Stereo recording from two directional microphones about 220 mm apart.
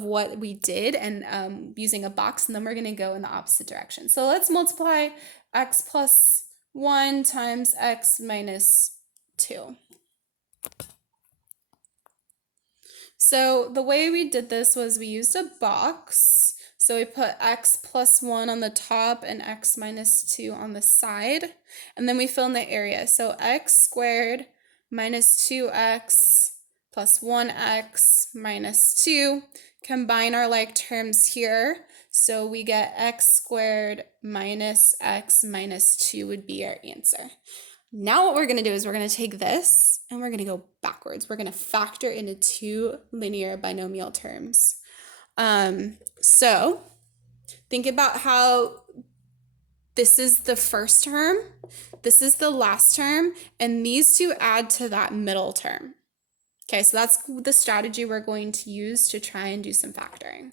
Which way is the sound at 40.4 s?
30° right (ahead or behind).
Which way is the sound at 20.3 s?
50° right (ahead or behind).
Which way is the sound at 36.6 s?
25° right (ahead or behind).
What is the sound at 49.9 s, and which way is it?
A woman's voice, 45° right (ahead or behind).